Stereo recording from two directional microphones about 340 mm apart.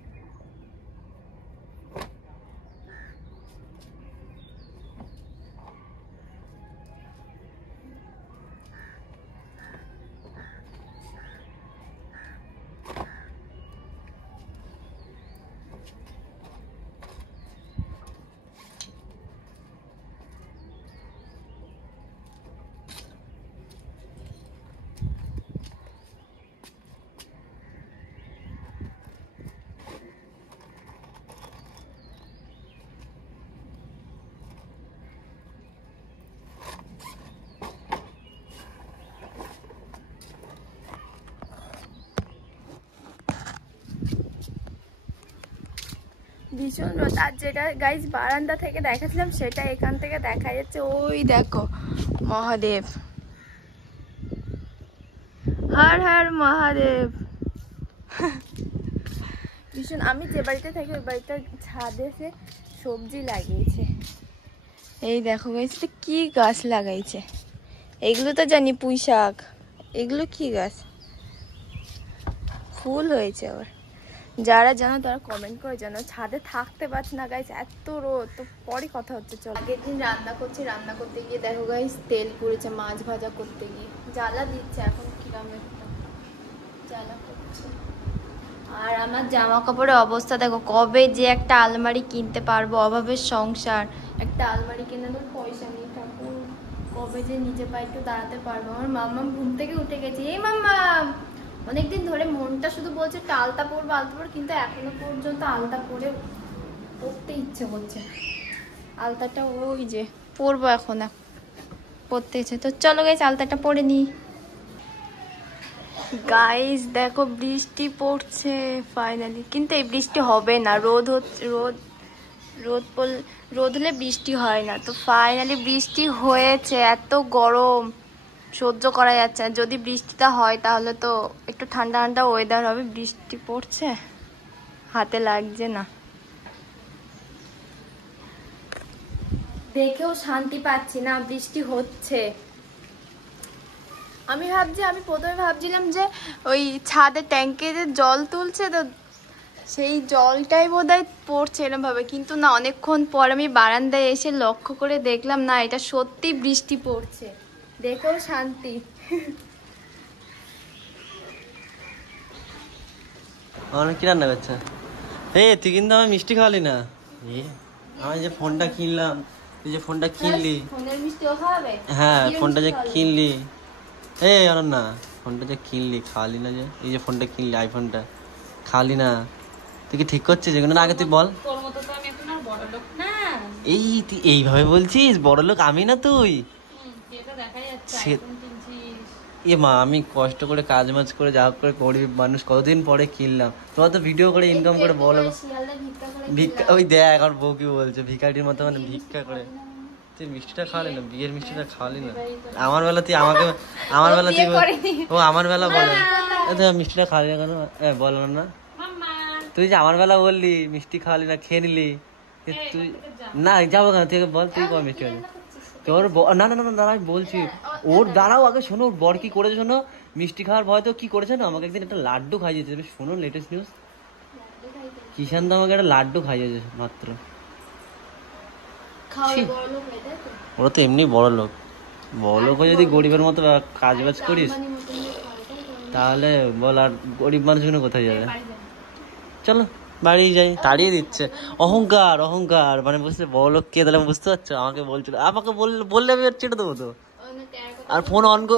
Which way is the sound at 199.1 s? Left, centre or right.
Centre.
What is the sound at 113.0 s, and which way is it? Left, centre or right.
Speech, centre.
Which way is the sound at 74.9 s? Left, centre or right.
Right.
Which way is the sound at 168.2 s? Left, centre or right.
Centre.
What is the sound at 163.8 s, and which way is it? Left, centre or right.
A man's voice, centre.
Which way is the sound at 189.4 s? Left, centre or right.
Centre.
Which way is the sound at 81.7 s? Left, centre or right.
Centre.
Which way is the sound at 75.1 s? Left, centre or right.
Centre.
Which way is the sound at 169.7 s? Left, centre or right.
Centre.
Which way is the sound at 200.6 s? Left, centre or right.
Centre.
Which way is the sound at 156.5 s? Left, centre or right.
Centre.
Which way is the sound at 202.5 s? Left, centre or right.
Centre.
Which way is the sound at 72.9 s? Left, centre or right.
Centre.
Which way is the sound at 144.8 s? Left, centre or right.
Centre.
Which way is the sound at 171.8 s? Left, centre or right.
Centre.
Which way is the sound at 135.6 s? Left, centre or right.
Centre.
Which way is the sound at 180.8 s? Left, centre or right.
Centre.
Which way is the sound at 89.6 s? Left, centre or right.
Centre.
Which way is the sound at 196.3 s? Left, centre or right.
Right.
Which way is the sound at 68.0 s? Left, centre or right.
Centre.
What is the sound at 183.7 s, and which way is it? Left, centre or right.
A man's voice, centre.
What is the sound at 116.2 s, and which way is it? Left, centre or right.
A woman's voice, centre.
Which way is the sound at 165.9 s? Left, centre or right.
Right.